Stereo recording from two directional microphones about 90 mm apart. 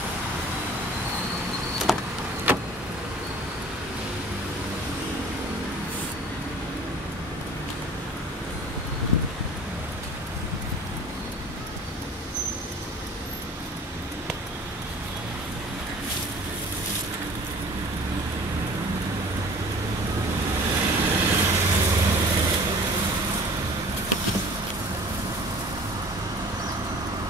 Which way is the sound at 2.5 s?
20° right (ahead or behind).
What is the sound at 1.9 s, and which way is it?
Vehicle, centre (ahead or behind).